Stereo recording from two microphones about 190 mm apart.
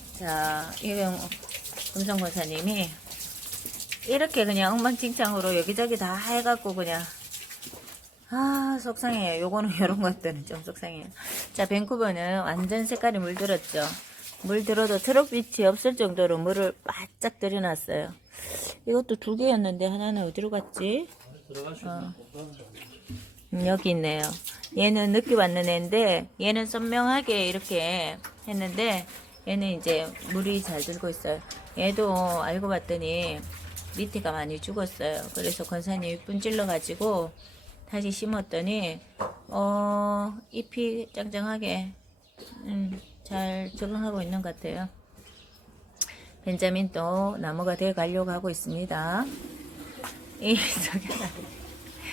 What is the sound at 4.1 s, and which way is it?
Speech, 5° right (ahead or behind).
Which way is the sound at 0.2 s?
10° right (ahead or behind).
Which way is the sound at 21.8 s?
25° right (ahead or behind).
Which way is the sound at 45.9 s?
5° right (ahead or behind).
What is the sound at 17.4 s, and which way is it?
A woman's voice, 10° right (ahead or behind).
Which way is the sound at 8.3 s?
15° right (ahead or behind).